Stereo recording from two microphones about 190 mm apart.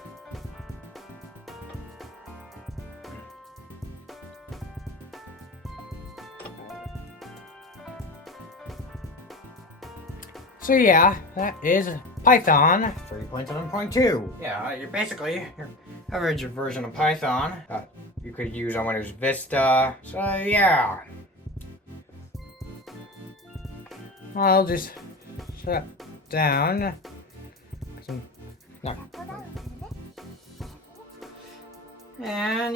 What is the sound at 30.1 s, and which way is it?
Music, centre (ahead or behind).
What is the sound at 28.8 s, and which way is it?
Speech, 35° left (ahead or behind).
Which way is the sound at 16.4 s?
5° left (ahead or behind).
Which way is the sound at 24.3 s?
50° left (ahead or behind).